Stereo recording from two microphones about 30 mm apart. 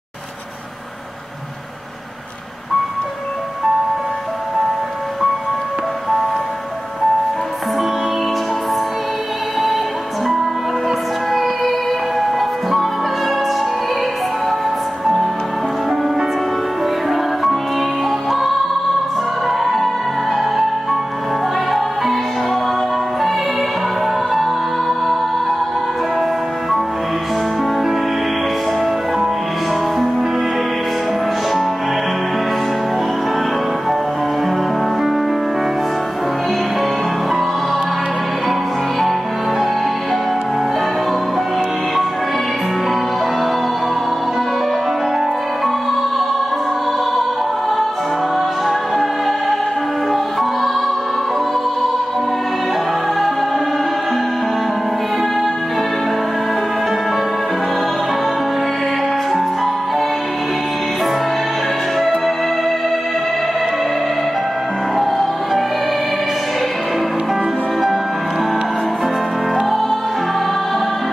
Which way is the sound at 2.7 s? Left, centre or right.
Centre.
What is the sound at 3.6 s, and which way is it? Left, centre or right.
Ice cream truck, centre.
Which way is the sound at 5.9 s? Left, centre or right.
Centre.